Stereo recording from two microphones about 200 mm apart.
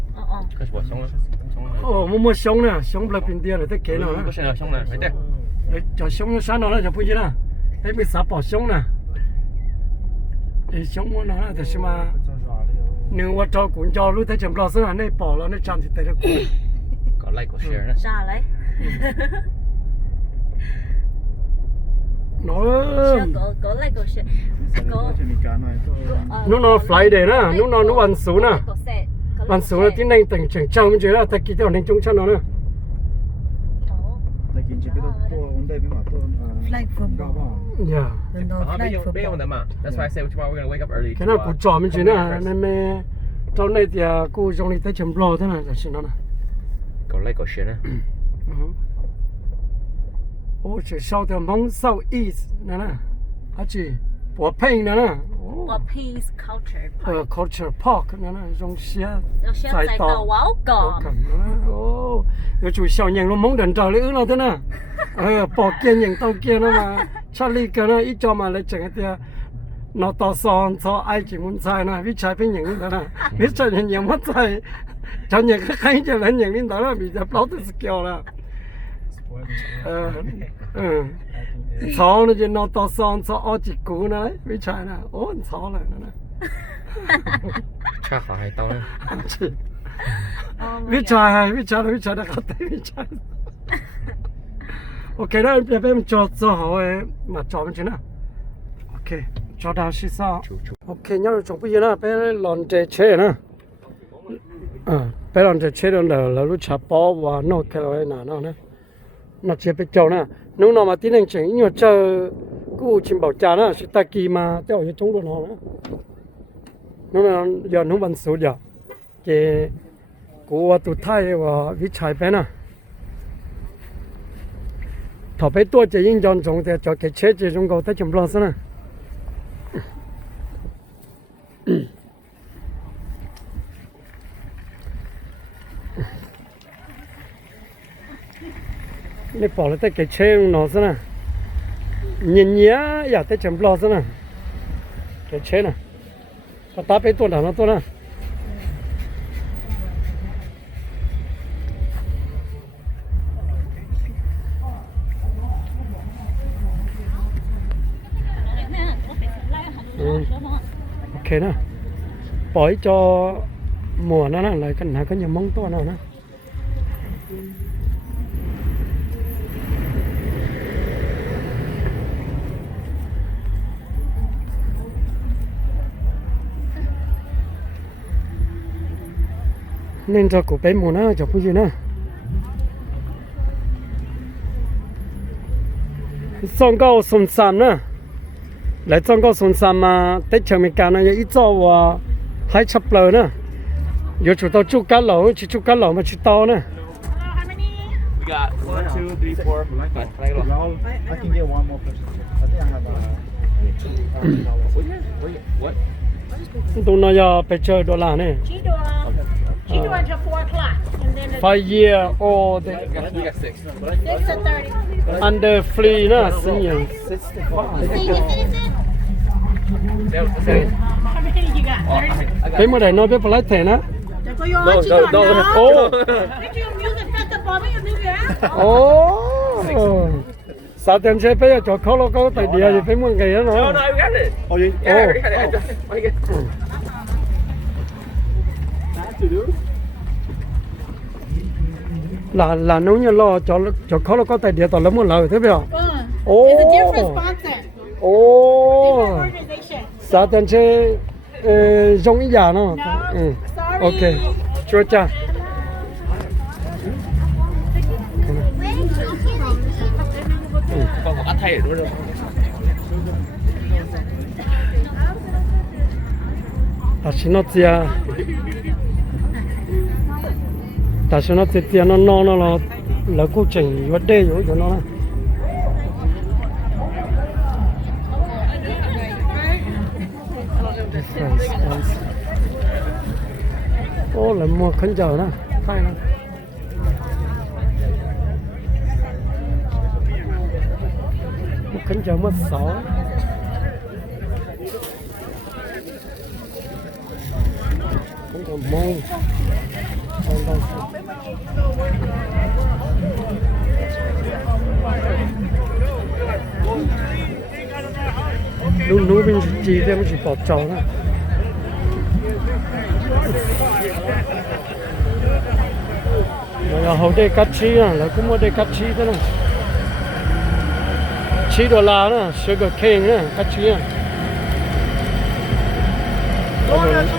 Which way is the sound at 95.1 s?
15° right (ahead or behind).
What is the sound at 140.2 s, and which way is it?
Speech, 10° right (ahead or behind).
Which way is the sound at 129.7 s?
15° right (ahead or behind).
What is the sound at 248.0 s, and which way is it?
Speech, 20° right (ahead or behind).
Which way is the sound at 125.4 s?
5° right (ahead or behind).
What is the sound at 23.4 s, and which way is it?
Vehicle, 60° left (ahead or behind).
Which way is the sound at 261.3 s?
35° left (ahead or behind).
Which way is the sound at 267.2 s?
Centre (ahead or behind).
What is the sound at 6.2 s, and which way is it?
A man's voice, 10° left (ahead or behind).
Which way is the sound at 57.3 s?
15° right (ahead or behind).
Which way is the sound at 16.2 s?
55° left (ahead or behind).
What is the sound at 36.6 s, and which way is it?
Vehicle, 65° right (ahead or behind).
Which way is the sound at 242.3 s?
Centre (ahead or behind).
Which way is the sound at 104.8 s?
20° right (ahead or behind).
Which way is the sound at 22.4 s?
15° right (ahead or behind).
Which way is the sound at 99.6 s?
10° right (ahead or behind).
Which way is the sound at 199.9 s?
45° right (ahead or behind).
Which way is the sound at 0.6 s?
50° right (ahead or behind).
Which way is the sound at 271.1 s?
5° left (ahead or behind).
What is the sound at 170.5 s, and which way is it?
Vehicle, 60° right (ahead or behind).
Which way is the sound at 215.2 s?
10° right (ahead or behind).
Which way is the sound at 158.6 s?
35° left (ahead or behind).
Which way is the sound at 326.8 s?
Centre (ahead or behind).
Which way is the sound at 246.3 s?
25° right (ahead or behind).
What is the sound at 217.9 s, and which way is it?
Speech, 20° right (ahead or behind).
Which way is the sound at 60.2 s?
55° left (ahead or behind).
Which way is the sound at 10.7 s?
10° left (ahead or behind).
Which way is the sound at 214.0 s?
20° right (ahead or behind).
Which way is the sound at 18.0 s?
50° left (ahead or behind).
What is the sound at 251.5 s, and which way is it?
Speech, 25° right (ahead or behind).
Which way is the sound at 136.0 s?
15° right (ahead or behind).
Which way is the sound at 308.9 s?
Centre (ahead or behind).